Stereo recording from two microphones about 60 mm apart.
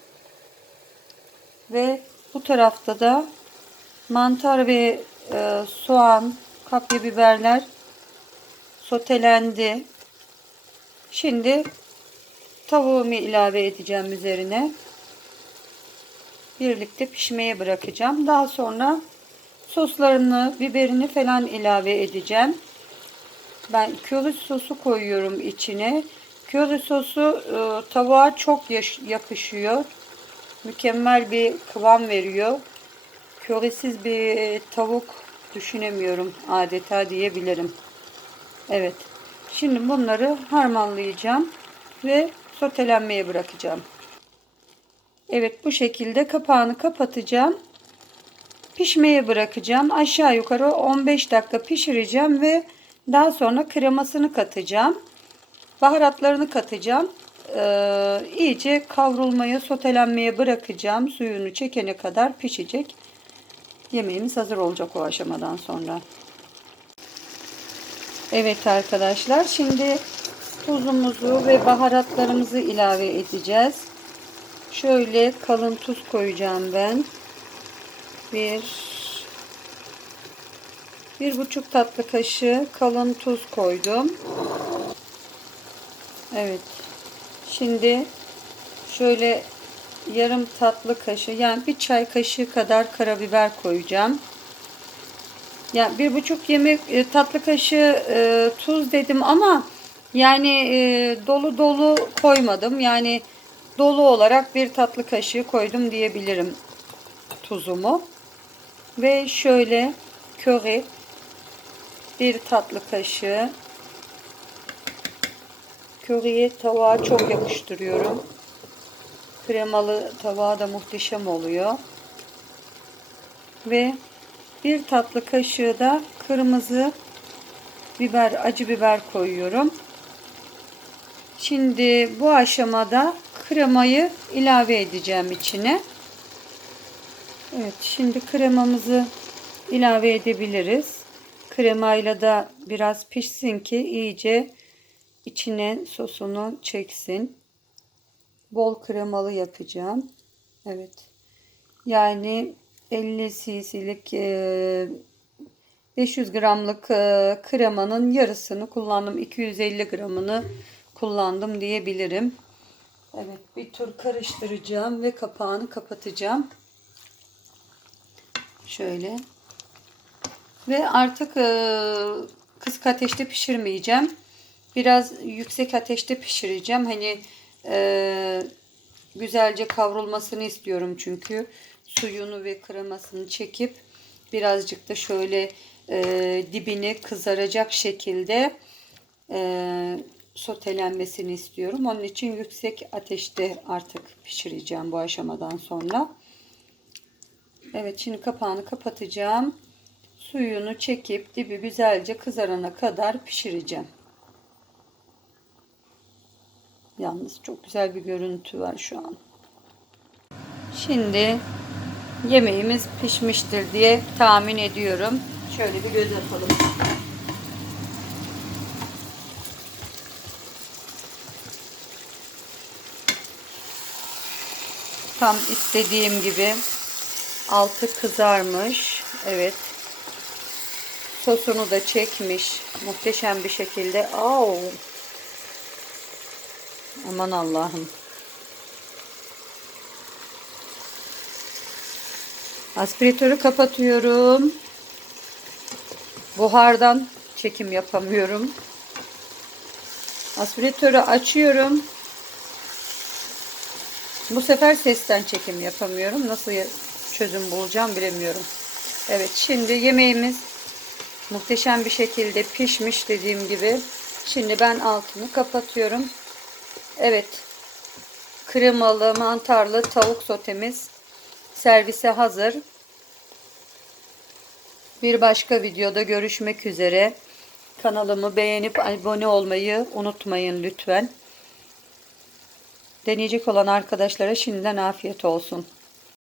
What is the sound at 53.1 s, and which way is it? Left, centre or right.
Speech, right.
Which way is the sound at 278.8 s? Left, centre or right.
Centre.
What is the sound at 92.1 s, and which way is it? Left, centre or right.
Speech, centre.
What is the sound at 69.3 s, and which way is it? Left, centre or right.
Speech, left.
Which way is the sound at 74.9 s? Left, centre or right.
Centre.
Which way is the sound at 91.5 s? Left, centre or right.
Centre.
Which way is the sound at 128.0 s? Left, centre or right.
Right.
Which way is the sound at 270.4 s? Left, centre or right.
Right.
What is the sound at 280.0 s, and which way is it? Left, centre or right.
Speech, centre.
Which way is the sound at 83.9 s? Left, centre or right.
Centre.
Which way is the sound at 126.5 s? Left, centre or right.
Right.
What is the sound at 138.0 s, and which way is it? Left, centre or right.
Speech, centre.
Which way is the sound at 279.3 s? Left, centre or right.
Centre.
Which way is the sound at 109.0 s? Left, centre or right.
Centre.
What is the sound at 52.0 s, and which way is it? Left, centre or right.
Speech, right.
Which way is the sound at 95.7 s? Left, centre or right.
Centre.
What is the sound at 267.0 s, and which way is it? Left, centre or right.
Speech, right.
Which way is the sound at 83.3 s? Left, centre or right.
Centre.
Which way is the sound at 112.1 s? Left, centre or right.
Right.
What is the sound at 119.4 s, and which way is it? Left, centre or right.
Speech, centre.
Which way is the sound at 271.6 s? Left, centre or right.
Right.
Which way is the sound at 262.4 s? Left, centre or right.
Right.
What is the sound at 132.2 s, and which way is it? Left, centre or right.
Speech, right.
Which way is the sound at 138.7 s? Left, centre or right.
Centre.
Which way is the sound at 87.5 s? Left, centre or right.
Left.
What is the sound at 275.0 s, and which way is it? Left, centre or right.
Speech, right.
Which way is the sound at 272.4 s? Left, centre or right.
Right.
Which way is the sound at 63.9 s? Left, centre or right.
Right.